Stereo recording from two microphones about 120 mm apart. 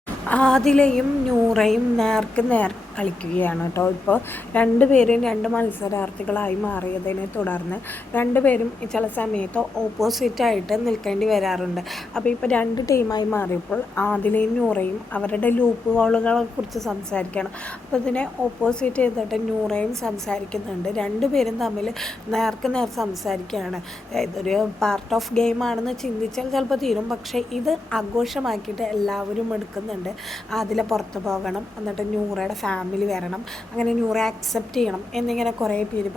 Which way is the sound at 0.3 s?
10° left (ahead or behind).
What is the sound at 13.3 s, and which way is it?
A woman's voice, 15° left (ahead or behind).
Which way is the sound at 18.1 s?
10° left (ahead or behind).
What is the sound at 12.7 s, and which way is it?
A woman's voice, 30° left (ahead or behind).